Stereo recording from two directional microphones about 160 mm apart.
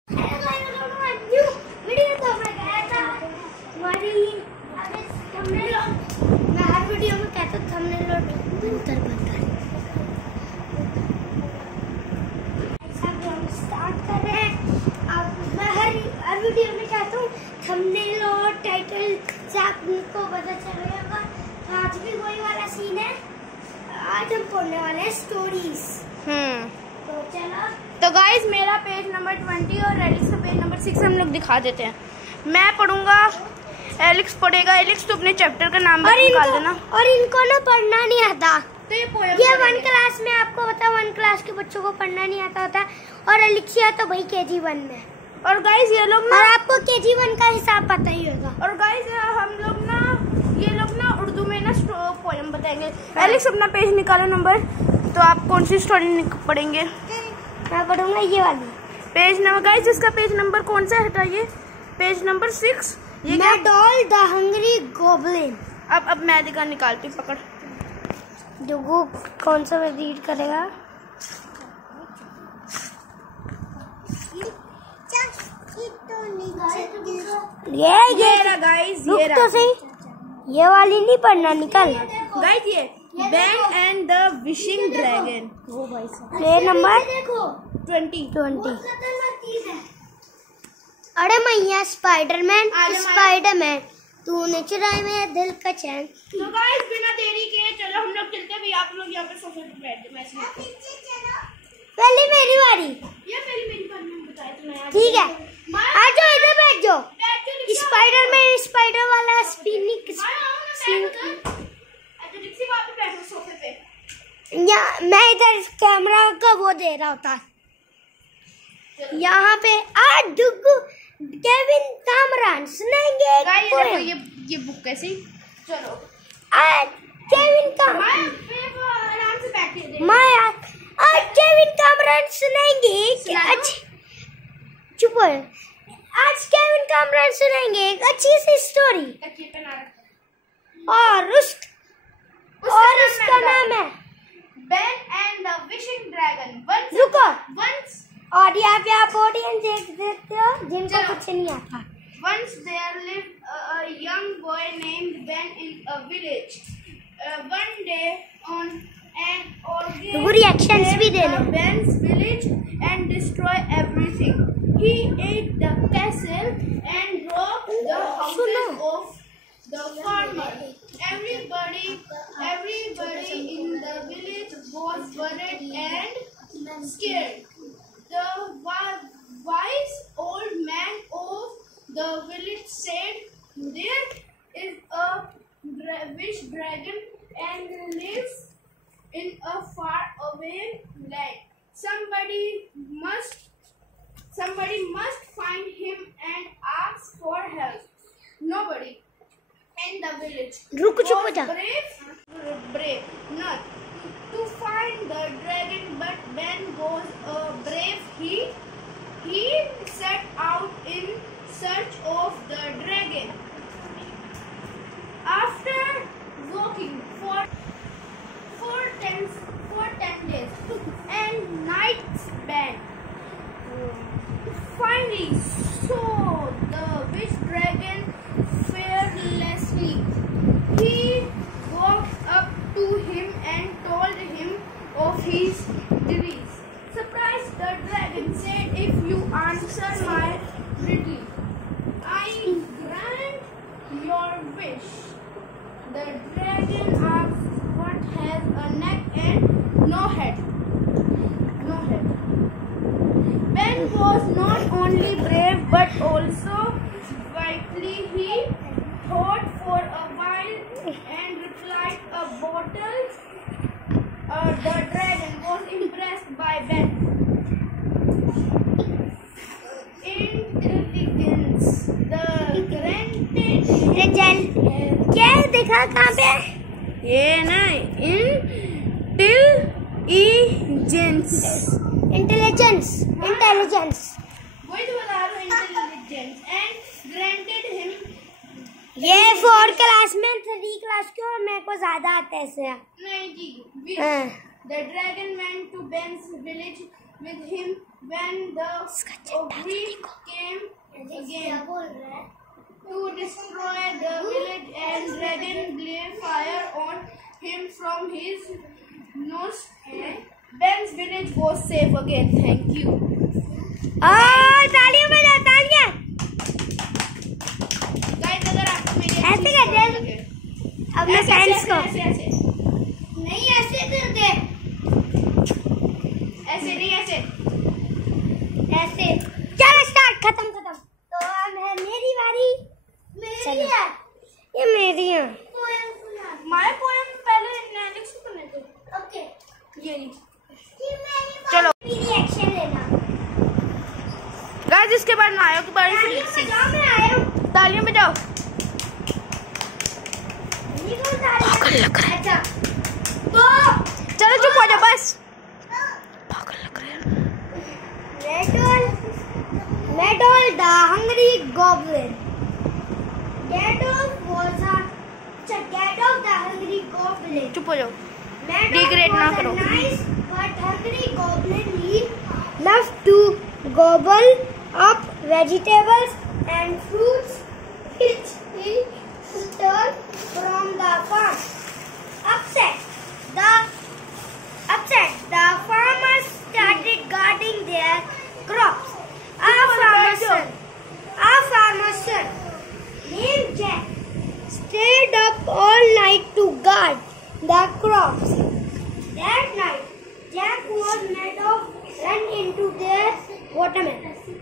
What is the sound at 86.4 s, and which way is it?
A woman's voice, 15° left (ahead or behind).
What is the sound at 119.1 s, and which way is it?
Child singing, centre (ahead or behind).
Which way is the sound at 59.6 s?
30° right (ahead or behind).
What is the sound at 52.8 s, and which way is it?
A woman's voice, centre (ahead or behind).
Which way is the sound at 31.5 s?
45° right (ahead or behind).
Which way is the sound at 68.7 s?
20° left (ahead or behind).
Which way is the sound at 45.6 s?
35° left (ahead or behind).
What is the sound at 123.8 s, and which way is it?
A woman's voice, centre (ahead or behind).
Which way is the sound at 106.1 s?
5° left (ahead or behind).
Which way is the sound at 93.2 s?
5° right (ahead or behind).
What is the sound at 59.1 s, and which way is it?
A woman's voice, 15° right (ahead or behind).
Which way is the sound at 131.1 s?
10° left (ahead or behind).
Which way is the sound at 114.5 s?
20° right (ahead or behind).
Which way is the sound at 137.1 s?
Centre (ahead or behind).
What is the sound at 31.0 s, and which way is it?
A woman's voice, 60° right (ahead or behind).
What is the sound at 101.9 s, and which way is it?
A child's voice, 20° right (ahead or behind).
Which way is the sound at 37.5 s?
25° left (ahead or behind).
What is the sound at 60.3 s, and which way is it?
A woman's voice, 10° right (ahead or behind).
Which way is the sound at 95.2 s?
5° right (ahead or behind).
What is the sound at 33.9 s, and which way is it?
A woman's voice, 10° right (ahead or behind).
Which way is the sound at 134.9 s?
15° right (ahead or behind).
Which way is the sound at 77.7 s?
10° left (ahead or behind).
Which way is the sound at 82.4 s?
80° right.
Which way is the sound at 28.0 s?
60° right (ahead or behind).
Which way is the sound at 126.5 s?
Centre (ahead or behind).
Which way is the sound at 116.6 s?
25° right (ahead or behind).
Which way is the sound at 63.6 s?
60° left (ahead or behind).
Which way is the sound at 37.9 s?
Centre (ahead or behind).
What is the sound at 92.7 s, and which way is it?
Child singing, 25° right (ahead or behind).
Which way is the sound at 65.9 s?
25° right (ahead or behind).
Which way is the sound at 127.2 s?
20° right (ahead or behind).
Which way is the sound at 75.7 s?
65° right (ahead or behind).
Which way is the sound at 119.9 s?
5° right (ahead or behind).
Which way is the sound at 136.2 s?
10° right (ahead or behind).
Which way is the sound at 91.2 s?
5° right (ahead or behind).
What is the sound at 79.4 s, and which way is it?
A woman's voice, 15° left (ahead or behind).